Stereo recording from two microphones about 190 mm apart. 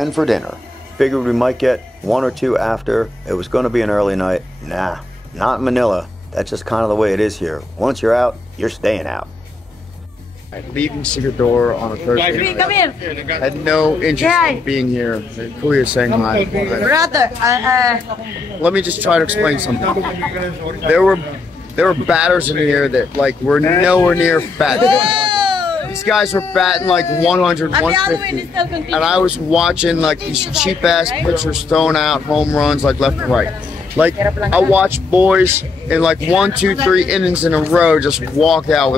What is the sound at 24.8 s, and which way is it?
Baby cry, 30° right (ahead or behind).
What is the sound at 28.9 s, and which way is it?
Speech, 5° right (ahead or behind).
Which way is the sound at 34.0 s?
10° right (ahead or behind).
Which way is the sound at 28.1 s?
25° right (ahead or behind).